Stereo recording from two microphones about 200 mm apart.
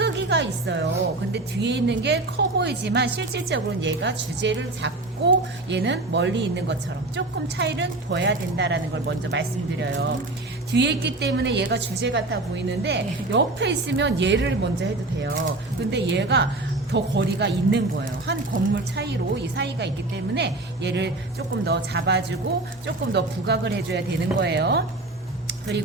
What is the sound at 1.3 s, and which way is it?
Speech, 60° right (ahead or behind).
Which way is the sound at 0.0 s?
60° right (ahead or behind).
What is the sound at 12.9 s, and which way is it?
A woman's voice, 60° right (ahead or behind).